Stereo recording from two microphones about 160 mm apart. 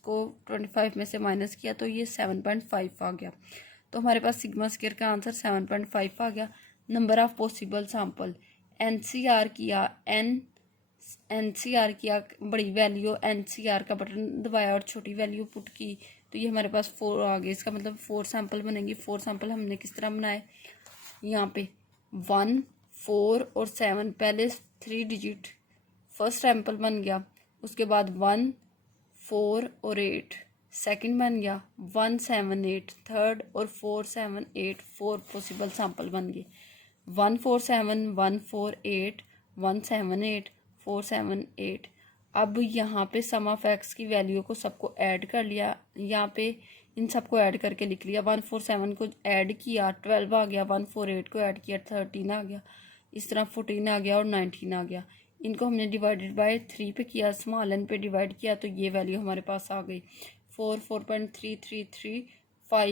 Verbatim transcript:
को twenty five में से माइनस किया तो ये सेवन पॉइंट फाइव आ गया। तो हमारे पास सिग्मा स्क्वायर का आंसर सेवन पॉइंट फाइव आ गया। Number of possible sample, NCR किया, एन एनसीआर किया बड़ी वैल्यू, एनसीआर का बटन दबाया और छोटी वैल्यू पुट की तो ये हमारे पास फोर आ गए। इसका मतलब फोर सैंपल बनेंगे। फोर सैंपल हमने किस तरह बनाए, यहाँ पे वन फोर और सेवन, पहले थ्री डिजिट फर्स्ट सैंपल बन गया, उसके बाद वन फोर और एट सेकंड बन गया, वन सेवन एट थर्ड और four seven eight four possible sample बन गए। One four seven one four eight one seven eight four seven eight. अब यहाँ पे सम ऑफ एक्स की वैल्यू को सबको ऐड कर लिया, यहाँ पे इन सबको ऐड करके लिख लिया। वन फोर सेवन को ऐड किया ट्वेल्व आ गया, वन फोर एट को ऐड किया थर्टीन आ गया, इस तरह फोर्टीन आ गया और नाइनटीन आ गया। इनको हमने डिवाइडेड बाय थ्री पे किया, स्मॉल एन पे डिवाइड किया तो ये वैल्यू हमारे पास आ गई four four point three three three five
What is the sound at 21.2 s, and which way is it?
Speech, 55° left (ahead or behind).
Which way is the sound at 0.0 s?
50° left (ahead or behind).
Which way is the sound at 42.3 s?
45° left (ahead or behind).